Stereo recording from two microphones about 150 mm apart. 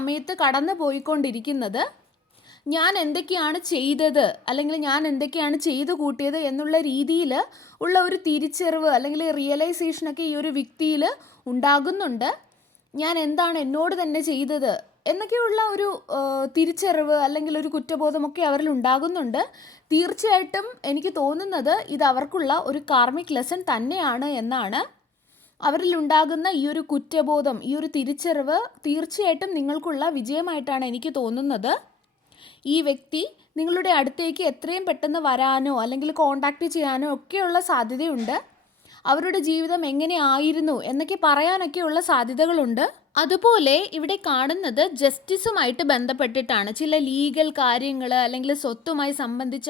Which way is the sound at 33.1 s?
30° left (ahead or behind).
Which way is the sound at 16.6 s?
25° left (ahead or behind).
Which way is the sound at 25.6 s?
25° left (ahead or behind).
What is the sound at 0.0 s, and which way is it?
A woman's voice, 25° left (ahead or behind).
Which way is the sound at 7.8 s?
15° left (ahead or behind).